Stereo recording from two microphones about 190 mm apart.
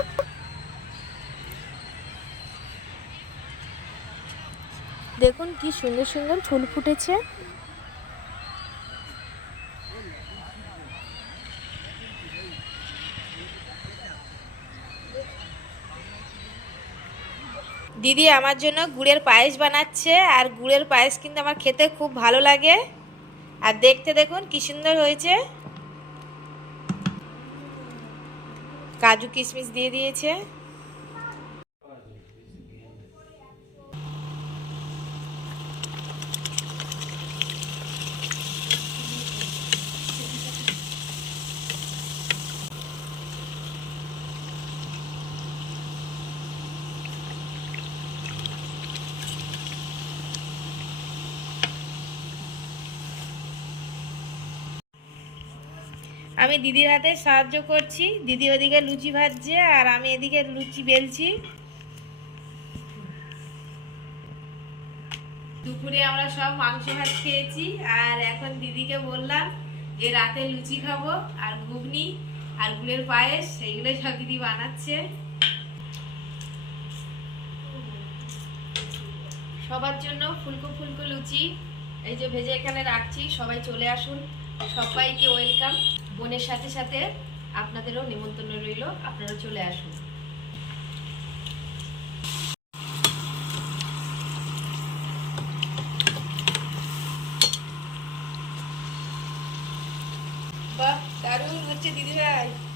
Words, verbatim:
দেখুন কি সুন্দর সুন্দর ফুল ফুটেছে। দিদি আমার জন্য গুড়ের পায়েস বানাচ্ছে, আর গুড়ের পায়েস কিন্তু আমার খেতে খুব ভালো লাগে। আর দেখতে দেখুন কি সুন্দর হয়েছে। কাজু কিশমিশ দিয়ে দিয়েছে। আমি দিদির হাতে সাহায্য করছি। দিদি ওদিকে লুচি ভাজছে আর আমি এদিকে লুচি বেলছি। দুপুরে আমরা সব মাংস ভাত খেয়েছি, আর এখন দিদিকে বললাম যে রাতে লুচি খাবো আর ঘুগনি আর গুড়ের পায়েস, সেইগুলো সব দিদি বানাচ্ছে। সবার জন্য ফুলকো ফুলকো লুচি এই যে ভেজে এখানে রাখছি। সবাই চলে আসুন, সবাইকে ওয়েলকাম। বোনের সাথে সাথে আপনাদেরও নিমন্ত্রণ রইল, আপনারা চলে আসুন। বাহ, দারুণ হচ্ছে দিদি ভাই।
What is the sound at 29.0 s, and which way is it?
A woman's voice, 10° right (ahead or behind).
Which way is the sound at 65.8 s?
10° right (ahead or behind).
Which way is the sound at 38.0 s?
10° right (ahead or behind).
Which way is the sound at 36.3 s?
45° right (ahead or behind).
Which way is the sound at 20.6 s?
5° right (ahead or behind).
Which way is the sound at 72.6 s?
10° right (ahead or behind).